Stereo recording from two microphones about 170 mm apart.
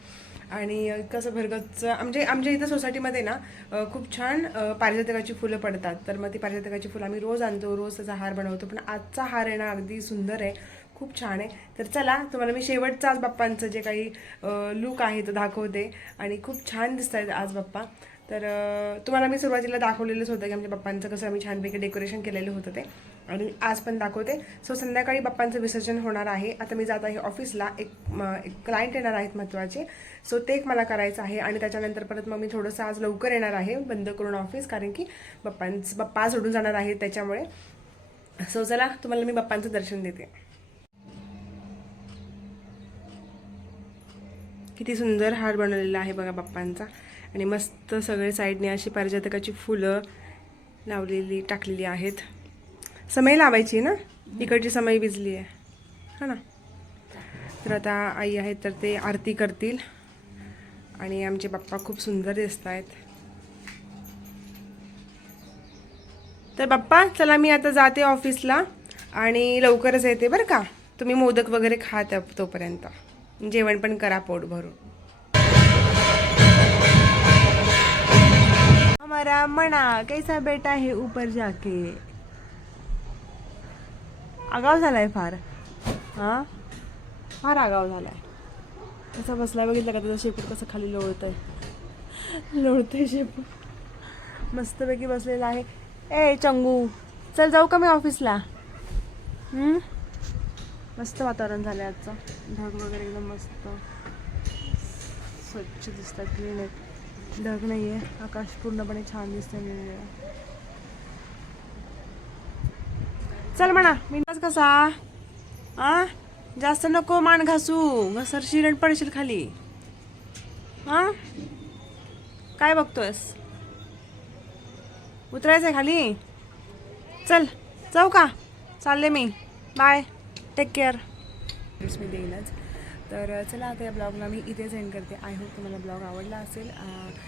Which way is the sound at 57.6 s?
10° right (ahead or behind).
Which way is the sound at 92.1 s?
30° left (ahead or behind).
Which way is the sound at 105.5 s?
20° left (ahead or behind).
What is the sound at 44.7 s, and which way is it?
Speech, 5° right (ahead or behind).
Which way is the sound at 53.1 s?
15° right (ahead or behind).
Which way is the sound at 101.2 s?
5° right (ahead or behind).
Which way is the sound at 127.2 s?
5° left (ahead or behind).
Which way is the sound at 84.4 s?
5° left (ahead or behind).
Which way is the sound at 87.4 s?
30° left (ahead or behind).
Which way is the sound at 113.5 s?
5° left (ahead or behind).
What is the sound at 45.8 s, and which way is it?
Speech, 5° right (ahead or behind).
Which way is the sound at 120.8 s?
5° left (ahead or behind).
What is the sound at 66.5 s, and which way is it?
Speech, 5° right (ahead or behind).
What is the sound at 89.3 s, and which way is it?
Speech, 35° left (ahead or behind).